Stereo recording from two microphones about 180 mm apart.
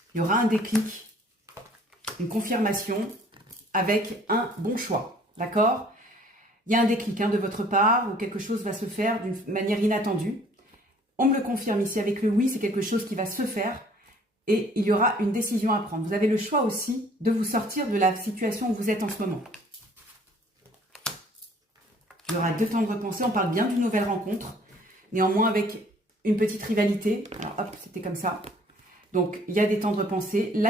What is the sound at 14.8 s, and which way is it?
Speech, 50° right (ahead or behind).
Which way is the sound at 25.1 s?
50° right (ahead or behind).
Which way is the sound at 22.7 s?
45° right (ahead or behind).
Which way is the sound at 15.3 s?
50° right (ahead or behind).